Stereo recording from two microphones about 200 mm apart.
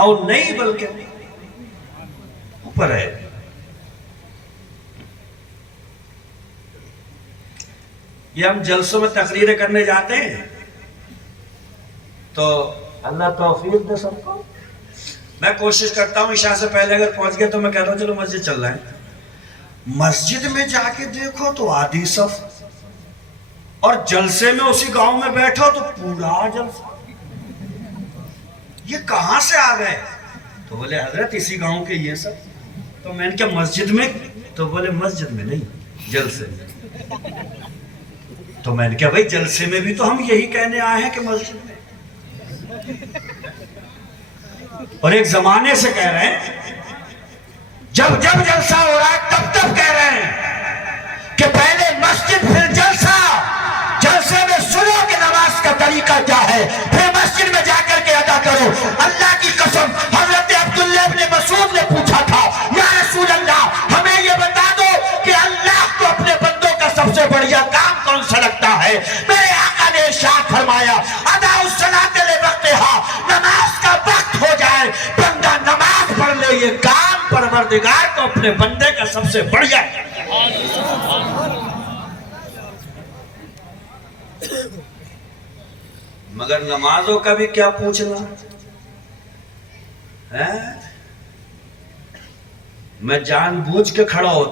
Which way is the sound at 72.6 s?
Centre (ahead or behind).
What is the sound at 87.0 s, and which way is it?
Speech, 10° right (ahead or behind).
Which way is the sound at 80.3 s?
45° right (ahead or behind).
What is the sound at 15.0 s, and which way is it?
A man's voice, 15° right (ahead or behind).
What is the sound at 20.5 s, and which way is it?
A man's voice, 55° right (ahead or behind).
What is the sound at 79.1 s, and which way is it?
A man's voice, centre (ahead or behind).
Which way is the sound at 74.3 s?
Centre (ahead or behind).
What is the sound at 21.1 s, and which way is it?
Speech, centre (ahead or behind).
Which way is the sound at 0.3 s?
5° right (ahead or behind).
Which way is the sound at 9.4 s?
5° right (ahead or behind).